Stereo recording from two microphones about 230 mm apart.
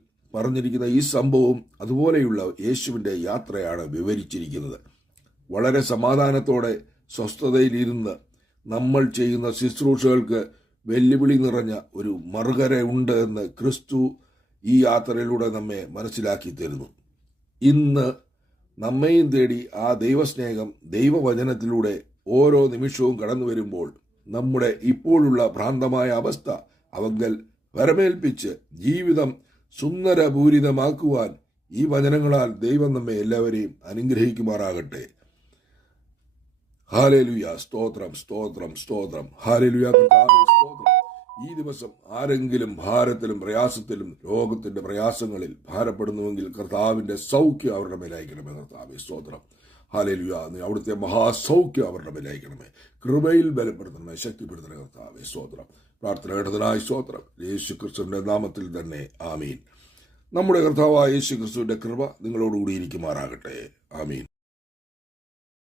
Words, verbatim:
പറഞ്ഞിരിക്കുന്ന ഈ സംഭവം അതുപോലെയുള്ള യേശുവിൻ്റെ യാത്രയാണ് വിവരിച്ചിരിക്കുന്നത്. വളരെ സമാധാനത്തോടെ സ്വസ്ഥതയിലിരുന്ന് നമ്മൾ ചെയ്യുന്ന ശുശ്രൂഷകൾക്ക് വെല്ലുവിളി നിറഞ്ഞ ഒരു മറുകരയുണ്ട് എന്ന് ക്രിസ്തു ഈ യാത്രയിലൂടെ നമ്മെ മനസ്സിലാക്കി തരുന്നു. ഇന്ന് നമ്മയും തേടി ആ ദൈവസ്നേഹം ദൈവവചനത്തിലൂടെ ഓരോ നിമിഷവും കടന്നു വരുമ്പോൾ നമ്മുടെ ഇപ്പോഴുള്ള ഭ്രാന്തമായ അവസ്ഥ അവങ്കൽ വരമേൽപ്പിച്ച് ജീവിതം സുന്ദരപൂരിതമാക്കുവാൻ ഈ വചനങ്ങളാൽ ദൈവം നമ്മെ എല്ലാവരെയും അനുഗ്രഹിക്കുമാറാകട്ടെ. ഹല്ലേലൂയ. സ്തോത്രം, സ്തോത്രം, സ്തോത്രം. ഹല്ലേലൂയ. കർത്താവേ സ്തോത്രം. ഈ ദിവസം ആരെങ്കിലും ഭാരത്തിലും പ്രയാസത്തിലും രോഗത്തിന്റെ പ്രയാസങ്ങളിൽ ഭാരപ്പെടുന്നുവെങ്കിൽ കർത്താവിന്റെ സൗഖ്യം അവരുടെ മേൽ അയക്കണമേ. കർത്താവേ സ്തോത്രം. ഹല്ലേലൂയ. അവിടുത്തെ മഹാസൗഖ്യം അവരുടെ മേൽ അയക്കണമേ. കൃപയിൽ ബലപ്പെടുത്തണമേ, ശക്തിപ്പെടുത്തണമേ. കർത്താവേ സ്തോത്രം. പ്രാർത്ഥന കേട്ടതിനായി സ്തോത്രം. യേശു ക്രിസ്തുവിന്റെ നാമത്തിൽ തന്നെ ആമീൻ. നമ്മുടെ കർത്താവായ യേശു ക്രിസ്തുവിന്റെ കൃപ നിങ്ങളോടുകൂടിയിരിക്കുമാറാകട്ടെ. ആമീൻ.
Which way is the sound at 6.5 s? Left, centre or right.
Centre.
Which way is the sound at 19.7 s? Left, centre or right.
Centre.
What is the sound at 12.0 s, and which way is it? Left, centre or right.
Speech, centre.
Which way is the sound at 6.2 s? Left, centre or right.
Centre.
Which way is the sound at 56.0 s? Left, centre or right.
Centre.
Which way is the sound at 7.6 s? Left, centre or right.
Centre.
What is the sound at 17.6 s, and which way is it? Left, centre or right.
Speech, centre.